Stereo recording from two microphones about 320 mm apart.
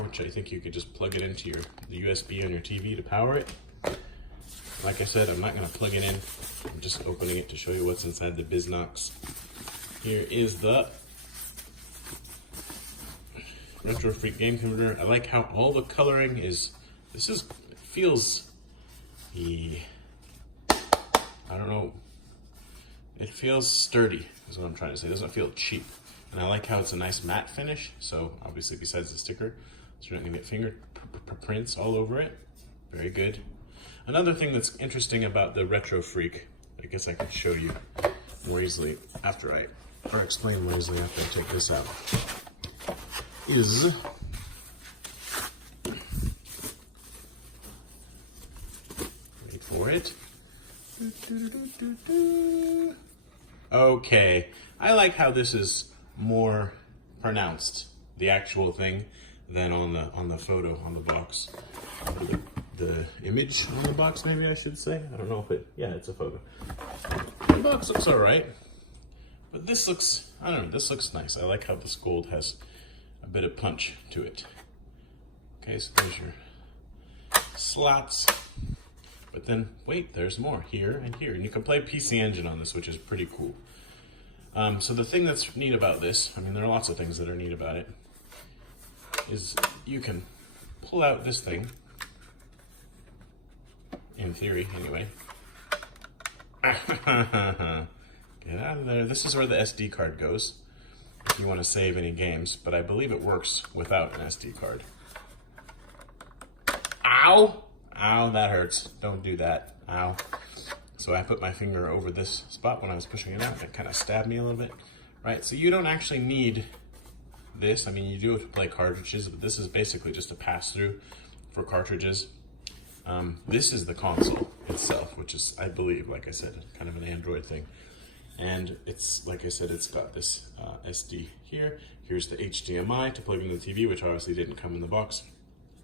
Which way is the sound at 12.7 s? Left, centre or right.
Centre.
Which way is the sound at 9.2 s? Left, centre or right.
Centre.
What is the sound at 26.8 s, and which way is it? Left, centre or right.
Speech, centre.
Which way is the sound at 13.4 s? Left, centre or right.
Centre.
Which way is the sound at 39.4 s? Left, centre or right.
Left.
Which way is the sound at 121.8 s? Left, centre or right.
Centre.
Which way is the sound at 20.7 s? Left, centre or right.
Centre.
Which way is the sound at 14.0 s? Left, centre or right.
Centre.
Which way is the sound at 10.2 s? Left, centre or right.
Centre.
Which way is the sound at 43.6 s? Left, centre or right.
Centre.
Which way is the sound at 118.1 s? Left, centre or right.
Centre.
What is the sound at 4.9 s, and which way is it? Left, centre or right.
Speech, centre.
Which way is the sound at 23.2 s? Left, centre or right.
Centre.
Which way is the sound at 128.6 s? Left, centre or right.
Centre.